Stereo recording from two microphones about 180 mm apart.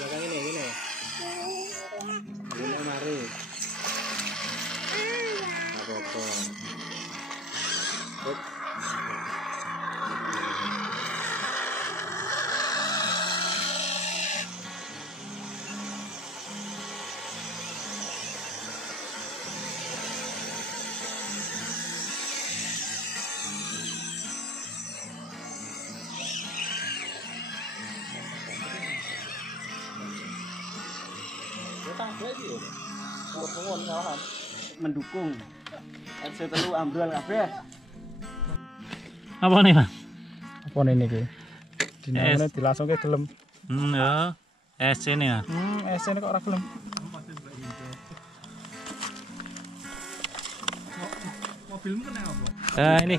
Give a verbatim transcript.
Belakang ini, gini. Gini mari. Apa-apa. Hop. Mendukung F C telu ambrol kabeh. Apa nih, Pak? Apa nih niki? Dinamane dilangsungke gelem. Hmm ya. S C nih ya. Hmm, S C kok ora gelem. Mobilmu kena apa? Nah, ini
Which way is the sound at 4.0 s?
5° left (ahead or behind).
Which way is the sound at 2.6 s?
50° right (ahead or behind).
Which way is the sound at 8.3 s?
Centre (ahead or behind).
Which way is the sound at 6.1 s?
Centre (ahead or behind).